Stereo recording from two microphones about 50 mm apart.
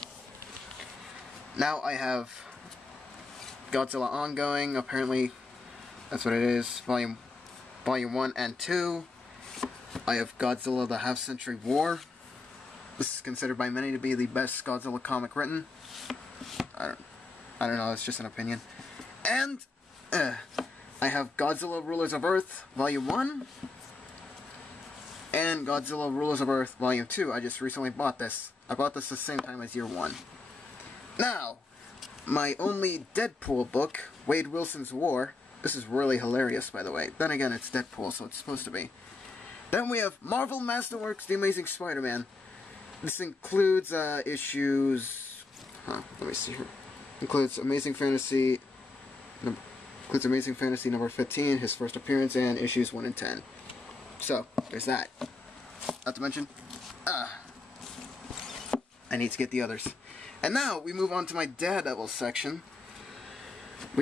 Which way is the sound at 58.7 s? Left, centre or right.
Left.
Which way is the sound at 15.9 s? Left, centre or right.
Centre.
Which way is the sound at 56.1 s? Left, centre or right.
Right.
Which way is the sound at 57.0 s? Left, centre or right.
Left.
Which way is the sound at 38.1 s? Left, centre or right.
Left.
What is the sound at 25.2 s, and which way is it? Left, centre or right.
Speech, left.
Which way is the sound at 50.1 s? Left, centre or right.
Left.